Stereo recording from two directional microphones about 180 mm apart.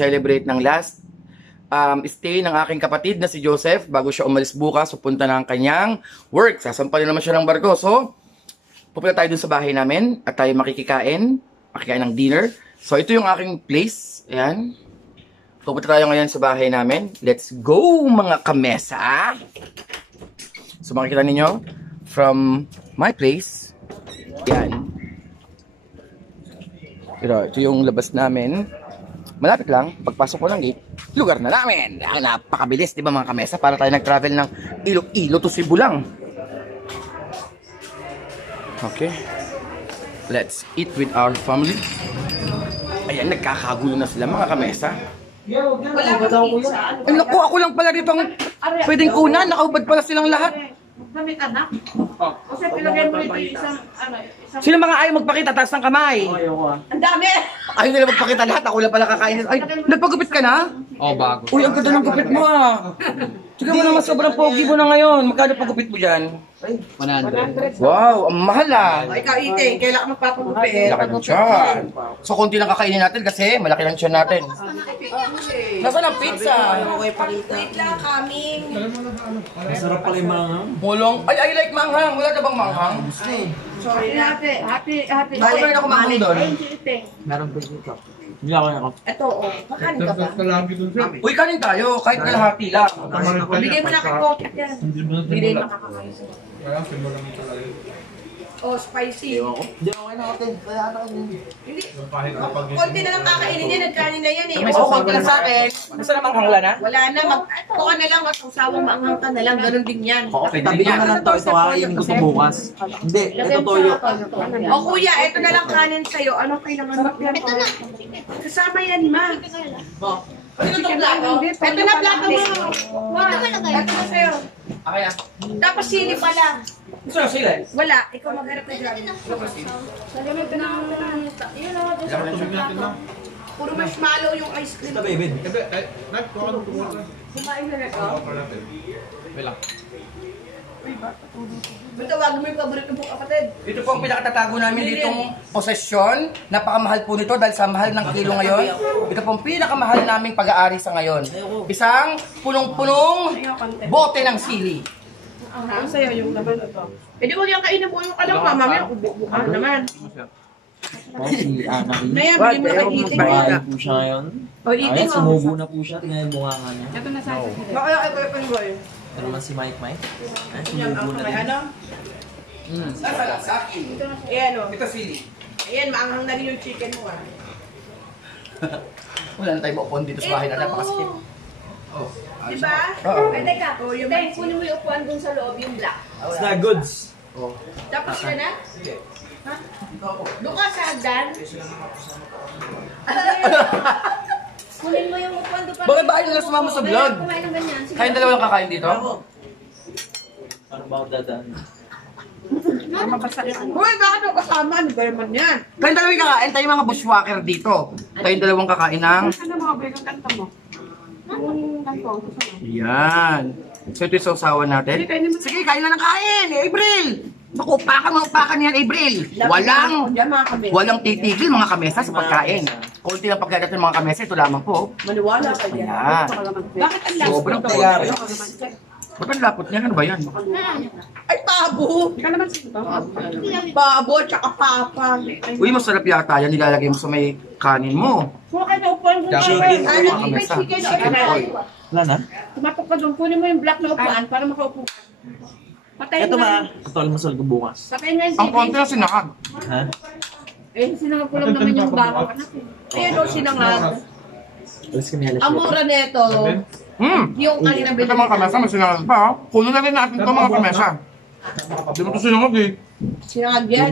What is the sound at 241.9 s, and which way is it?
A man's voice, 35° right (ahead or behind).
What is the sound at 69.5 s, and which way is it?
A woman's voice, 55° right (ahead or behind).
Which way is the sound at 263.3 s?
25° right (ahead or behind).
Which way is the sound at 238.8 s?
45° right (ahead or behind).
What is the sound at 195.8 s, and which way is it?
Speech, 30° left (ahead or behind).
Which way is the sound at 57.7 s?
Centre (ahead or behind).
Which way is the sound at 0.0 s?
5° right (ahead or behind).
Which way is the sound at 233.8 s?
25° right (ahead or behind).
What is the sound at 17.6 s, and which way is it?
Speech, 10° left (ahead or behind).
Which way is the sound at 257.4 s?
25° right (ahead or behind).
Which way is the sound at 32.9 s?
10° right (ahead or behind).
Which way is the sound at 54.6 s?
10° right (ahead or behind).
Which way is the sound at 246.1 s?
40° right (ahead or behind).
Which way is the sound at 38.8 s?
5° left (ahead or behind).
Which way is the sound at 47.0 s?
20° left (ahead or behind).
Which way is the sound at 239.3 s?
35° right (ahead or behind).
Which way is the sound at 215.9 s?
5° left (ahead or behind).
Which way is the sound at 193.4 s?
5° right (ahead or behind).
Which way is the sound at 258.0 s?
5° left (ahead or behind).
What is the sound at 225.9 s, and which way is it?
A man's voice, 5° left (ahead or behind).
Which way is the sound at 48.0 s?
5° left (ahead or behind).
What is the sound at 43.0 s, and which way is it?
A man's voice, 10° right (ahead or behind).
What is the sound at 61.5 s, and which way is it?
A man's voice, 30° right (ahead or behind).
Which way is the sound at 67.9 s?
10° right (ahead or behind).